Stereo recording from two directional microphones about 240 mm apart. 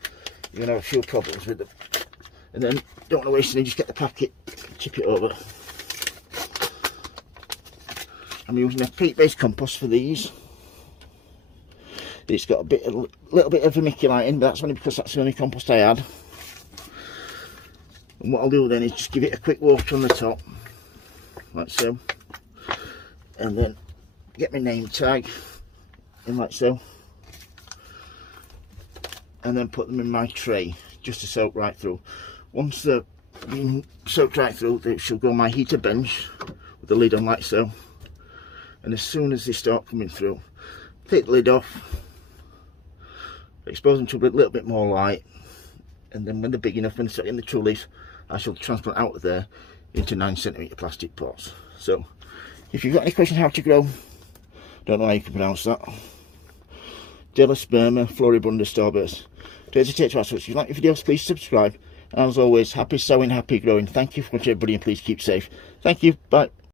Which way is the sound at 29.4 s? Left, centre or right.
Left.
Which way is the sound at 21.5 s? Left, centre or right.
Left.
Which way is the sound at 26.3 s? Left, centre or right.
Left.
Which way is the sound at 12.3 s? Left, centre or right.
Left.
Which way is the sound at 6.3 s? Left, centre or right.
Centre.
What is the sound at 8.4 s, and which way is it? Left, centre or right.
Speech, left.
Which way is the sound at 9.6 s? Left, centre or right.
Left.